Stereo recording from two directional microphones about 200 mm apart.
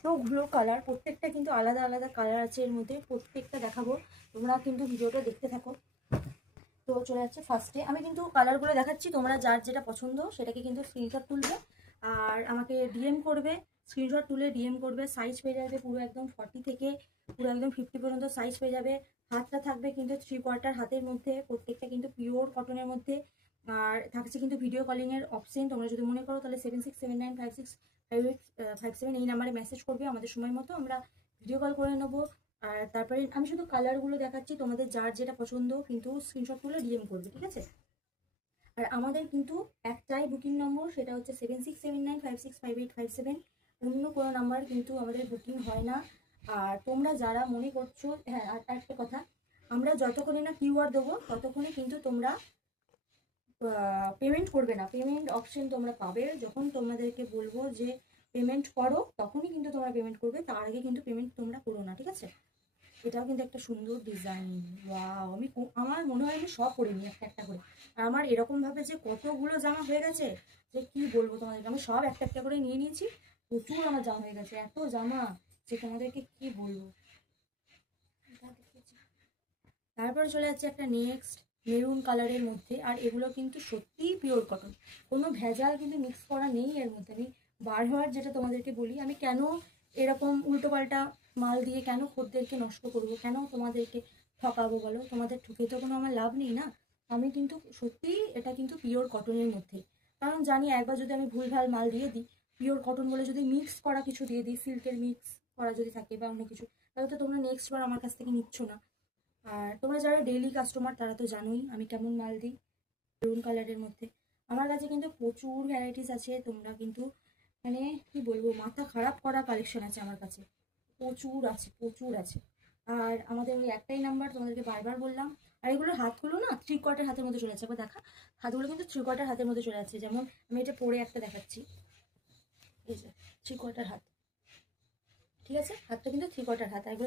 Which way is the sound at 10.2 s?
40° right (ahead or behind).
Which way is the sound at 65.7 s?
50° right (ahead or behind).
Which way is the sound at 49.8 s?
50° right (ahead or behind).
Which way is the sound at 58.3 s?
45° right (ahead or behind).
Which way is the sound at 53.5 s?
45° right (ahead or behind).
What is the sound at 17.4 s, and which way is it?
A woman's voice, 50° right (ahead or behind).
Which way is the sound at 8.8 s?
55° right (ahead or behind).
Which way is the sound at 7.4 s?
15° right (ahead or behind).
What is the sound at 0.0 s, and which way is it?
A woman's voice, 25° right (ahead or behind).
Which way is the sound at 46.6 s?
45° right (ahead or behind).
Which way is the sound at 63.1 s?
55° right (ahead or behind).